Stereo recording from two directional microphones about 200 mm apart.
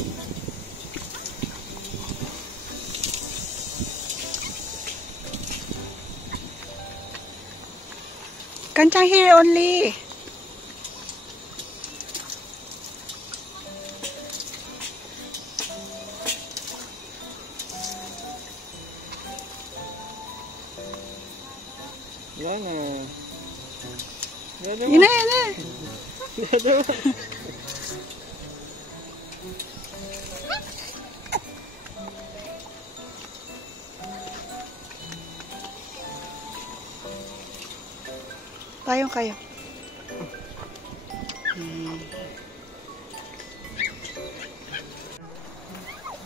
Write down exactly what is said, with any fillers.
Kancang here only. Mana? Ini ini. Payung kayo. Hmm.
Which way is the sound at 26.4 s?
35° right (ahead or behind).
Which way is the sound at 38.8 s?
15° right (ahead or behind).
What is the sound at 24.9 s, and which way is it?
Speech, 10° right (ahead or behind).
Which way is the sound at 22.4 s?
40° right (ahead or behind).